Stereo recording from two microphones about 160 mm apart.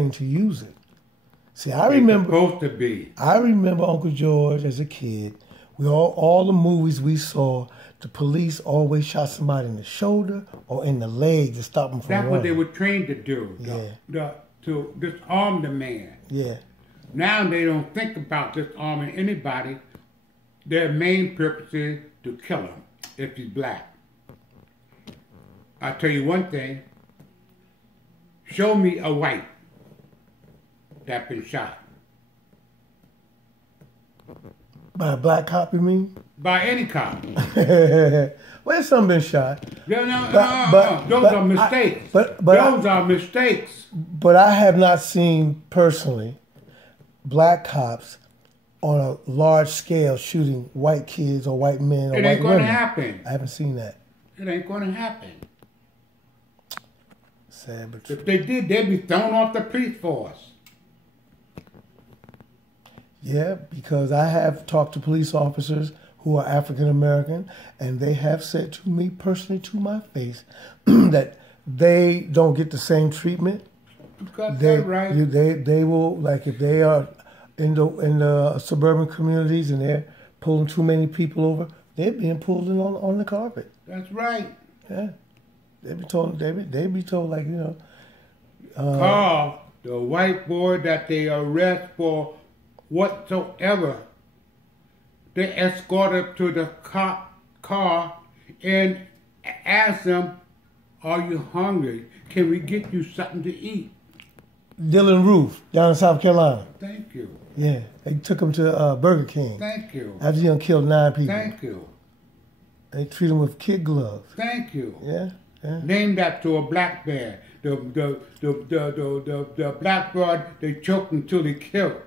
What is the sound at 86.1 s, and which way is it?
Speech, 25° right (ahead or behind).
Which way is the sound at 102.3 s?
10° right (ahead or behind).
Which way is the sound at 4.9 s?
50° right (ahead or behind).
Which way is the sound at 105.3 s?
30° right (ahead or behind).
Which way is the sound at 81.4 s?
25° right (ahead or behind).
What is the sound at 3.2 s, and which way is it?
Speech, 30° right (ahead or behind).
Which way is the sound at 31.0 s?
10° right (ahead or behind).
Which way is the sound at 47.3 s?
25° right (ahead or behind).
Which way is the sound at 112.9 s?
25° right (ahead or behind).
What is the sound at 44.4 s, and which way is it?
Speech, 25° right (ahead or behind).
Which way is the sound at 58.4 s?
10° right (ahead or behind).